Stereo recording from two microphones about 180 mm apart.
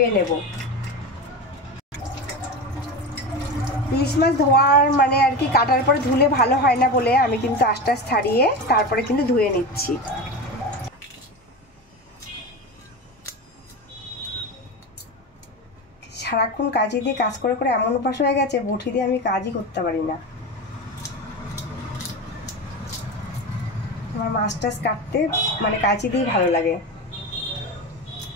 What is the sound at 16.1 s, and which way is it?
Speech, 65° left (ahead or behind).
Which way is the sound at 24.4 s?
70° left (ahead or behind).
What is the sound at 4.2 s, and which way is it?
A woman's voice, 65° left (ahead or behind).